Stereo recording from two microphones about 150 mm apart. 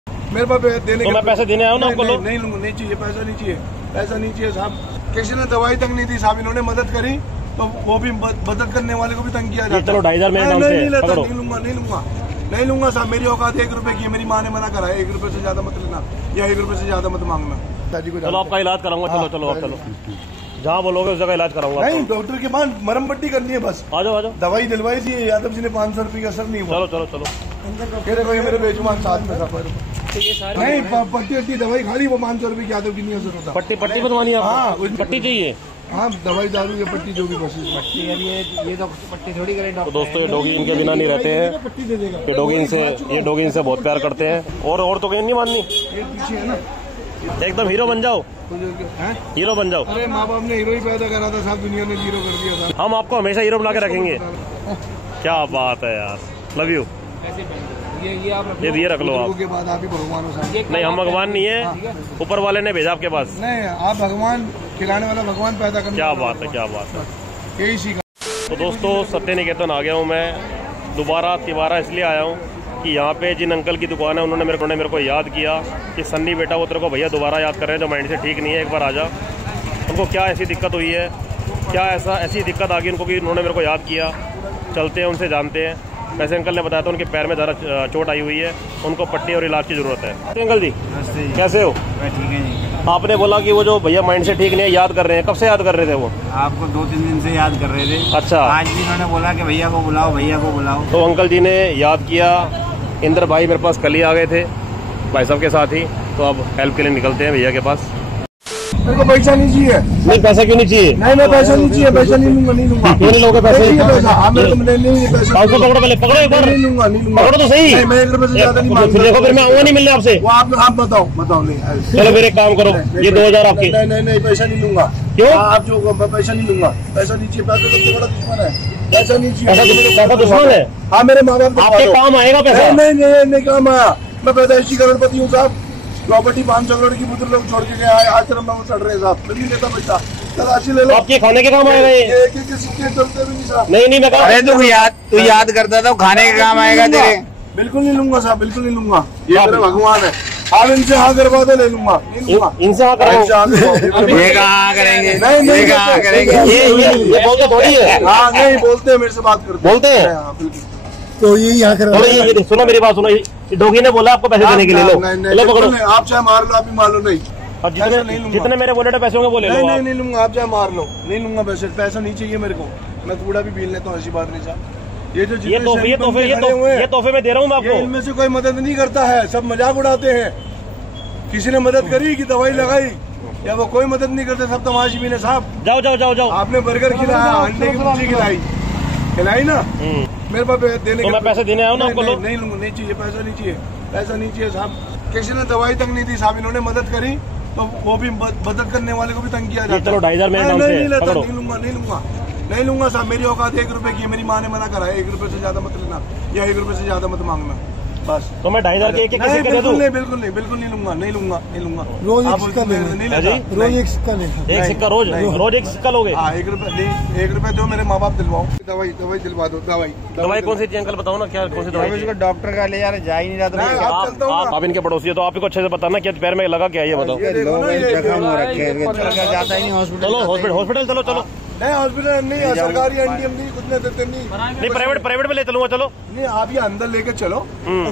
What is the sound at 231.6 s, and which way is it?
A man's voice, 30° right (ahead or behind).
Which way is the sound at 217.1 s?
5° right (ahead or behind).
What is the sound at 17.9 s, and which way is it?
A man's voice, 15° right (ahead or behind).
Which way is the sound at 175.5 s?
50° right (ahead or behind).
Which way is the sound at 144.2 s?
5° left (ahead or behind).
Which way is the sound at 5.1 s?
Centre (ahead or behind).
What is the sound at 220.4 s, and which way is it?
Speech, 40° left (ahead or behind).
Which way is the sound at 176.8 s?
50° right (ahead or behind).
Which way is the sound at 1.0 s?
45° right (ahead or behind).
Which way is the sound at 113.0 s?
30° right (ahead or behind).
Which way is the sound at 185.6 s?
50° right (ahead or behind).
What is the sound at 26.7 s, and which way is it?
Speech, 5° right (ahead or behind).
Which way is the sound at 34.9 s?
40° right (ahead or behind).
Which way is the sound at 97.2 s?
10° right (ahead or behind).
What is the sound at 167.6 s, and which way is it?
A man's voice, 25° right (ahead or behind).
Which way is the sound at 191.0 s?
45° right (ahead or behind).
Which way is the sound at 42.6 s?
45° right (ahead or behind).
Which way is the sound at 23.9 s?
15° right (ahead or behind).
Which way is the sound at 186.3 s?
5° right (ahead or behind).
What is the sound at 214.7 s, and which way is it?
Speech, 30° right (ahead or behind).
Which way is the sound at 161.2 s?
20° right (ahead or behind).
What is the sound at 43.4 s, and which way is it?
A man's voice, 30° right (ahead or behind).